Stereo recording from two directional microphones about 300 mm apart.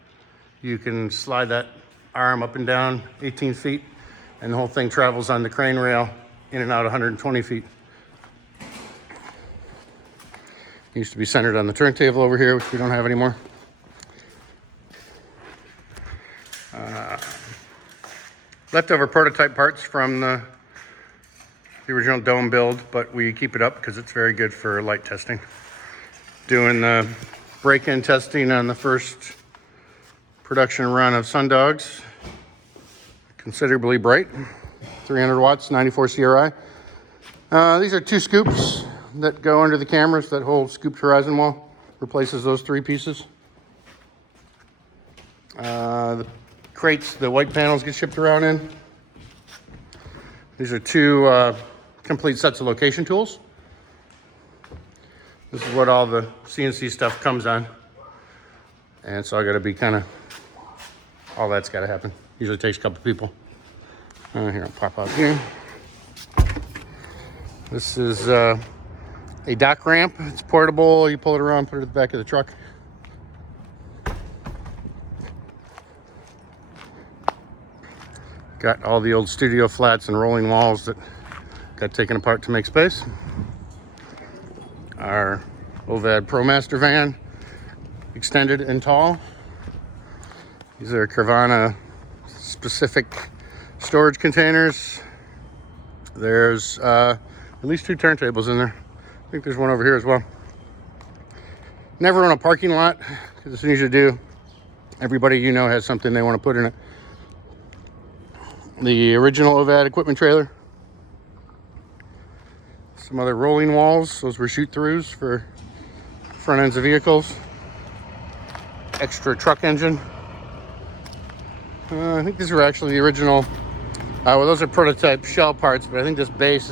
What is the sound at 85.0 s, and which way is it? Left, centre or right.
Speech, centre.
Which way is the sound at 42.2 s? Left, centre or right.
Centre.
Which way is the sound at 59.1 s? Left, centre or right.
Centre.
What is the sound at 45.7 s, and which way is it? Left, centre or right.
Speech, centre.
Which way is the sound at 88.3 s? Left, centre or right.
Centre.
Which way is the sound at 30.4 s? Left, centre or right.
Centre.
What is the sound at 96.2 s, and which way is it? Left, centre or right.
Speech, centre.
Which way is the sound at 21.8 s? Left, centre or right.
Centre.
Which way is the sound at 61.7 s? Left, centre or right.
Right.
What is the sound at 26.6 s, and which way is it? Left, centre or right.
Speech, centre.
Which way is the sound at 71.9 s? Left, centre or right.
Right.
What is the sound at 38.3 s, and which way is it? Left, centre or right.
Speech, centre.